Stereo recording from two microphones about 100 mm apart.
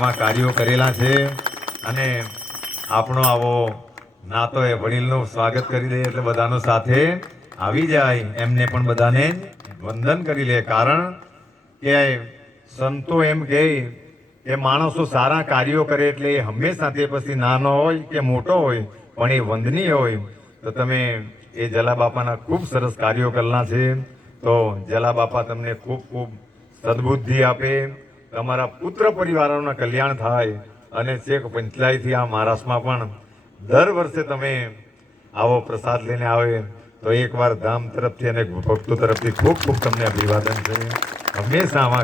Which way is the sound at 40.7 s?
75° right (ahead or behind).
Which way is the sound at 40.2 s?
90° right.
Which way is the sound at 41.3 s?
5° right (ahead or behind).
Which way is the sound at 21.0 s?
15° right (ahead or behind).